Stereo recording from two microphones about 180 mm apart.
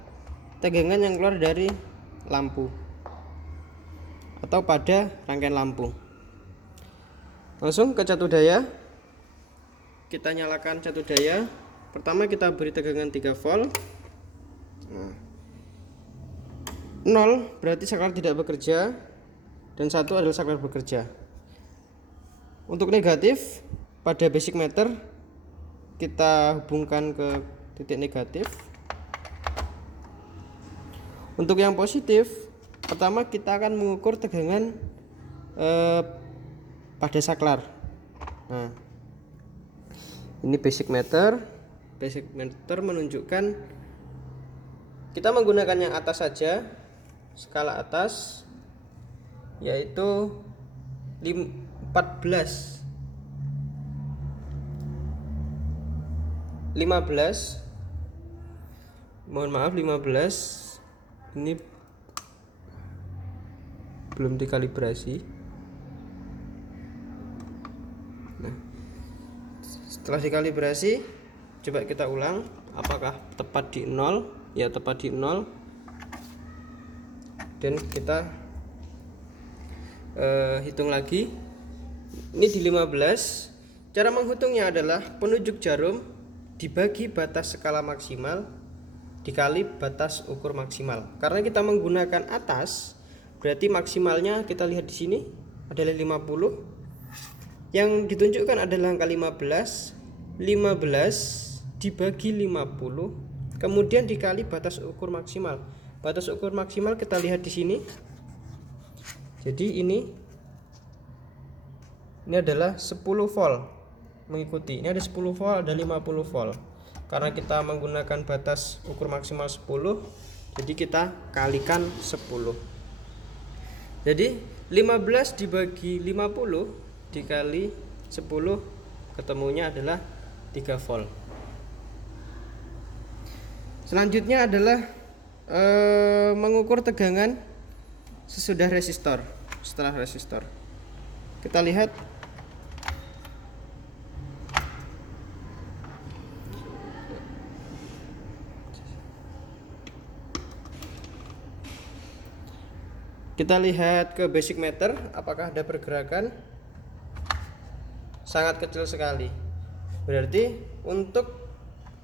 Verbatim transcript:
tegangan yang keluar dari lampu atau pada rangkaian lampu. Langsung ke catu daya. Kita nyalakan catu daya. Pertama kita beri tegangan tiga volt. Nah, nol berarti saklar tidak bekerja, dan satu adalah saklar bekerja. Untuk negatif, pada basic meter kita hubungkan ke titik negatif. Untuk yang positif, pertama kita akan mengukur tegangan eh, pada saklar. Nah, ini basic meter. Basic meter menunjukkan kita menggunakan yang atas saja, skala atas, yaitu empat belas, lima belas, mohon maaf lima belas, ini belum dikalibrasi. Nah, setelah dikalibrasi, coba kita ulang apakah tepat di nol. Ya, tepat di nol, dan kita uh, hitung lagi. Ini di lima belas. Cara menghitungnya adalah penunjuk jarum dibagi batas skala maksimal dikali batas ukur maksimal. Karena kita menggunakan atas, berarti maksimalnya kita lihat di sini adalah lima puluh. Yang ditunjukkan adalah angka lima belas. lima belas dibagi lima puluh, kemudian dikali batas ukur maksimal. Batas ukur maksimal kita lihat di sini. Jadi ini ini adalah sepuluh volt mengikuti. Ini ada sepuluh volt, ada lima puluh volt. Karena kita menggunakan batas ukur maksimal sepuluh, jadi kita kalikan sepuluh. Jadi lima belas dibagi lima puluh dikali sepuluh, ketemunya adalah tiga volt. Selanjutnya adalah e, mengukur tegangan sesudah resistor. Setelah resistor, kita lihat kita lihat ke basic meter apakah ada pergerakan. Sangat kecil sekali. Berarti untuk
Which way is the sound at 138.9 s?
65° right (ahead or behind).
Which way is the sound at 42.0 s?
40° right (ahead or behind).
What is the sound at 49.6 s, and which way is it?
Speech, 20° right (ahead or behind).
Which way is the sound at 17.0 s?
50° right (ahead or behind).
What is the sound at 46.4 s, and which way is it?
Speech, 25° right (ahead or behind).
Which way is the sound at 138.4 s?
65° right (ahead or behind).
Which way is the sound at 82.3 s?
30° right (ahead or behind).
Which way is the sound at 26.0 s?
45° right (ahead or behind).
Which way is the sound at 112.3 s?
20° right (ahead or behind).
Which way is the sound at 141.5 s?
50° right (ahead or behind).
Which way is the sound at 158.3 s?
35° right (ahead or behind).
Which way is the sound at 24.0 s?
40° right (ahead or behind).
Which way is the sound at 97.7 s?
45° right (ahead or behind).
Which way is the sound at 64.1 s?
25° right (ahead or behind).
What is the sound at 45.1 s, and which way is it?
A man's voice, 25° right (ahead or behind).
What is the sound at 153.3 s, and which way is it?
A man's voice, 35° right (ahead or behind).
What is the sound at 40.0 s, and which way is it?
Speech, 20° right (ahead or behind).